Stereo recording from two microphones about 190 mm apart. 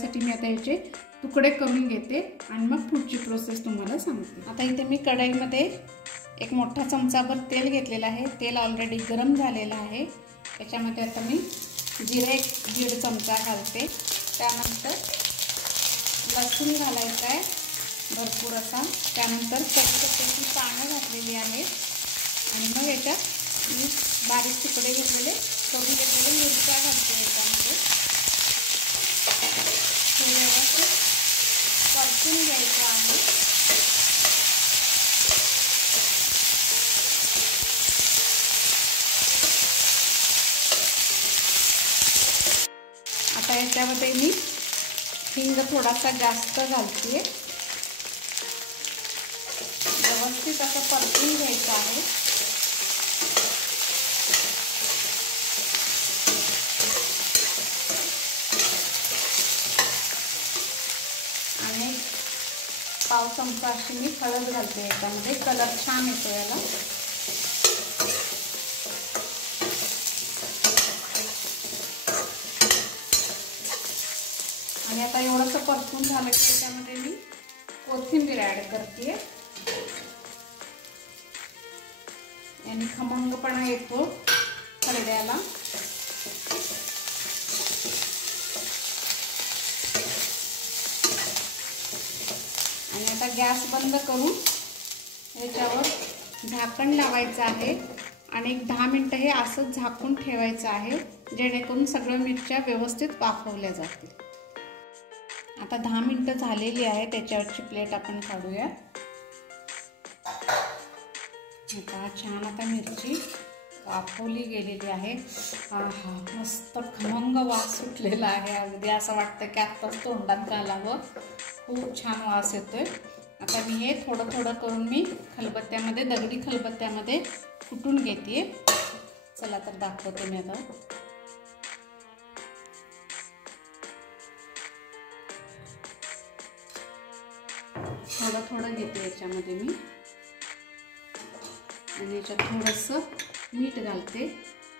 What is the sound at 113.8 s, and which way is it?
A woman's voice, 45° left (ahead or behind).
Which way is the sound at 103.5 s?
50° left (ahead or behind).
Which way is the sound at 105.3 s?
45° left (ahead or behind).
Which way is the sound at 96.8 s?
45° left (ahead or behind).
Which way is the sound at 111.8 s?
45° left (ahead or behind).